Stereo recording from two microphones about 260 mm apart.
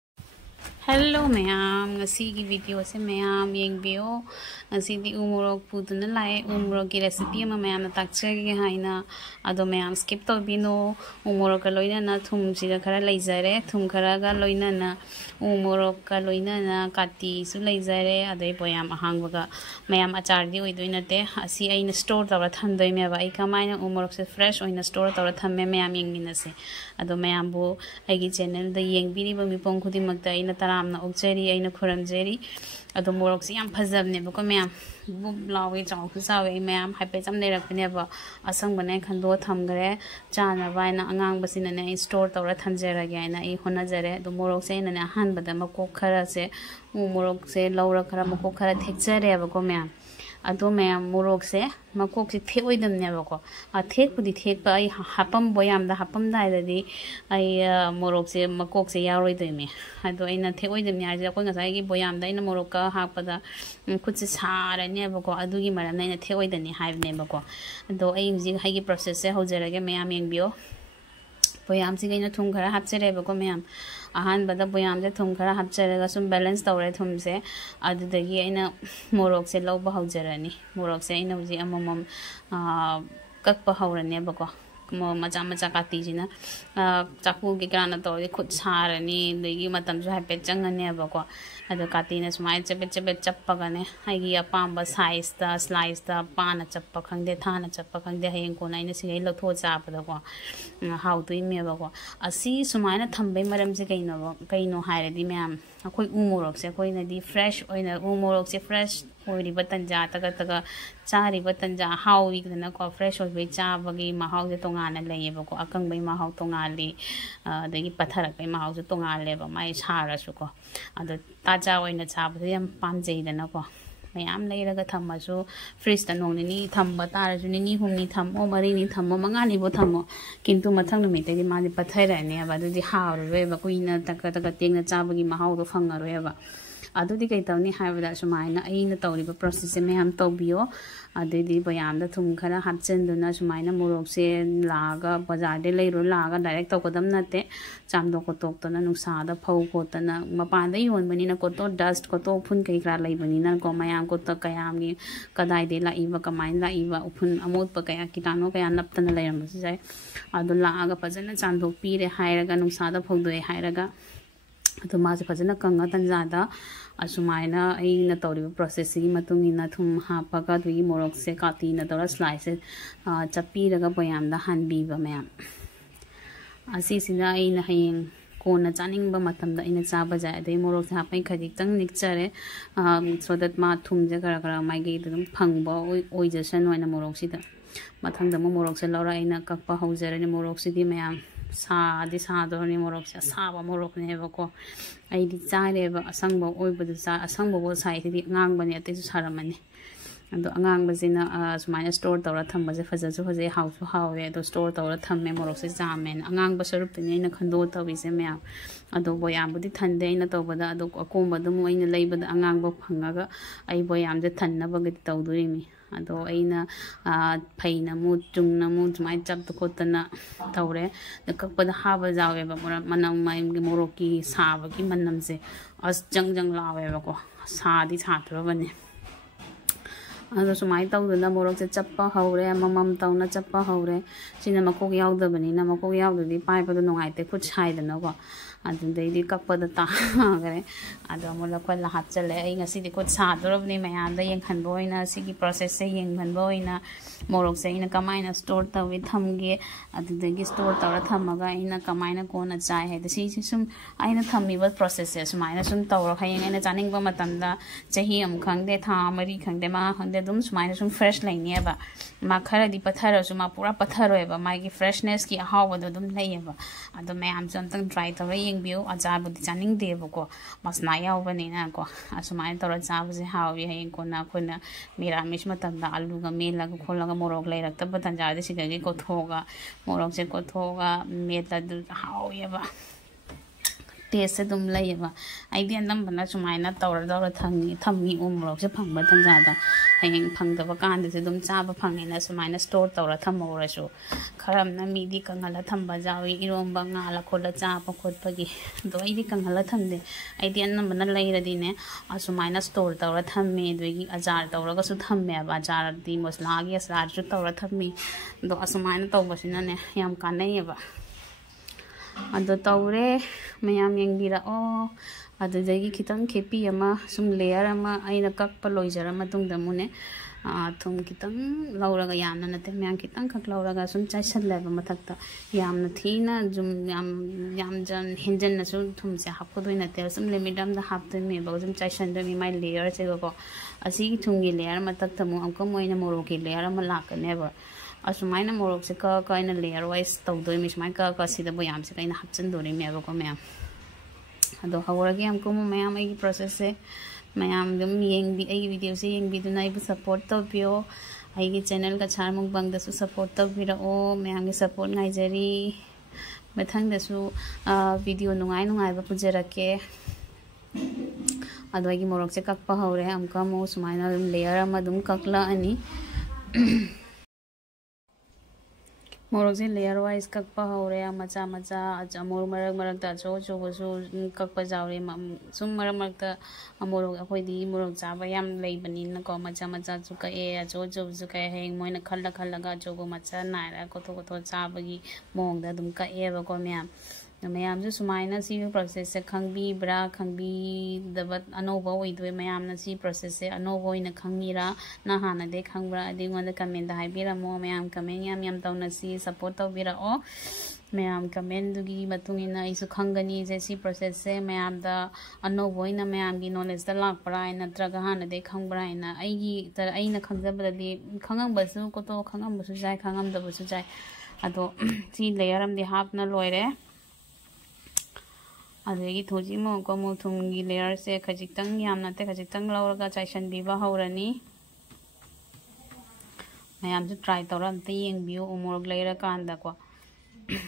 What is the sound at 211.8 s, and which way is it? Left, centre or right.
Speech, centre.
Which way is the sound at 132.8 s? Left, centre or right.
Centre.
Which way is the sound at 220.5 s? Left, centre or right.
Left.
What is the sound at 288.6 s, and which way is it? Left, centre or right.
Speech, centre.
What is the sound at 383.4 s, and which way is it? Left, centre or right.
A woman's voice, centre.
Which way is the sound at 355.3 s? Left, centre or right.
Right.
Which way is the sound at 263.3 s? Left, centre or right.
Centre.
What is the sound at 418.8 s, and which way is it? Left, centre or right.
A woman's voice, centre.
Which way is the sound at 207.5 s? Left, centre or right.
Left.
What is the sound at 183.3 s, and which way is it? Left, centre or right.
A woman's voice, left.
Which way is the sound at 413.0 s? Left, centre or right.
Centre.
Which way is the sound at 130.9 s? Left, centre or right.
Centre.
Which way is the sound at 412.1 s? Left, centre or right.
Left.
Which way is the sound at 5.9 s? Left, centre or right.
Centre.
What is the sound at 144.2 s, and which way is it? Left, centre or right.
Speech, left.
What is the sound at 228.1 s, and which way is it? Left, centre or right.
A woman's voice, left.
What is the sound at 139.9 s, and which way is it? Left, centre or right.
Speech, left.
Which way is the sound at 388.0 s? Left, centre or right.
Centre.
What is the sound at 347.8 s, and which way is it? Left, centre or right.
Speech, right.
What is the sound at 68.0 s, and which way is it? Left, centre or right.
A woman's voice, centre.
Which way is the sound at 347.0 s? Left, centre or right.
Centre.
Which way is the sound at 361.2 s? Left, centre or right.
Centre.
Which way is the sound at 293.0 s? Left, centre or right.
Centre.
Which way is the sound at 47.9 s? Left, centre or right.
Centre.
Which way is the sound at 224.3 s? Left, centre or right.
Left.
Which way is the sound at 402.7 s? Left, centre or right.
Centre.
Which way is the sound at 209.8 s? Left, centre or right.
Left.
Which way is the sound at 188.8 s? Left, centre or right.
Left.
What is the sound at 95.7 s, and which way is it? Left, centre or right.
A woman's voice, centre.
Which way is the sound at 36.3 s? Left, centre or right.
Centre.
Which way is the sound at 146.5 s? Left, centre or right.
Left.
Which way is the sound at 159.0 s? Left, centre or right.
Left.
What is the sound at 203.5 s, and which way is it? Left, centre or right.
Speech, left.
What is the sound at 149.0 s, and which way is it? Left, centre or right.
Speech, left.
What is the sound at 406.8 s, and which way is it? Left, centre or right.
A woman's voice, centre.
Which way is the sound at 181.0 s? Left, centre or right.
Centre.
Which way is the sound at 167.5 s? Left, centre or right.
Left.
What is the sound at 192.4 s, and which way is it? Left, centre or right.
Speech, left.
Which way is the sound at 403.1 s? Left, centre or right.
Centre.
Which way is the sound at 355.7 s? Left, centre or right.
Centre.